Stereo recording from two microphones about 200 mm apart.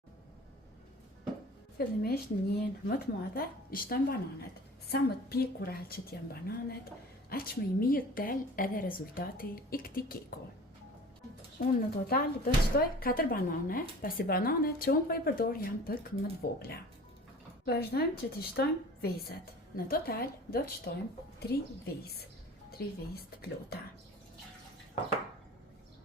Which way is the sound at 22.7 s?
50° left (ahead or behind).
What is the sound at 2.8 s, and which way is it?
A woman's voice, 45° left (ahead or behind).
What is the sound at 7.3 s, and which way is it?
A woman's voice, 50° left (ahead or behind).